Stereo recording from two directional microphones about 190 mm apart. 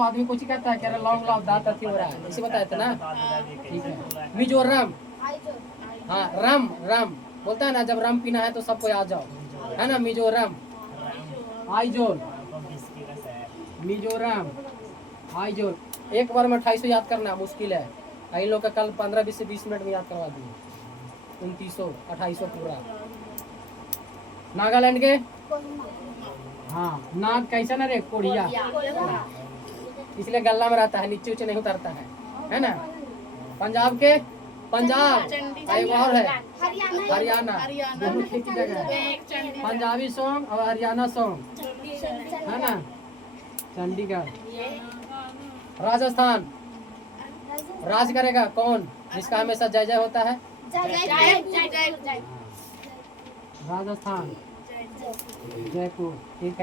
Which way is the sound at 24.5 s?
15° left (ahead or behind).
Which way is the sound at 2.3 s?
15° left (ahead or behind).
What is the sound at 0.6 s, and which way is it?
A woman's voice, 10° left (ahead or behind).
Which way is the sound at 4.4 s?
15° left (ahead or behind).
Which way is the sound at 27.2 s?
5° left (ahead or behind).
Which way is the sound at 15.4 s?
10° left (ahead or behind).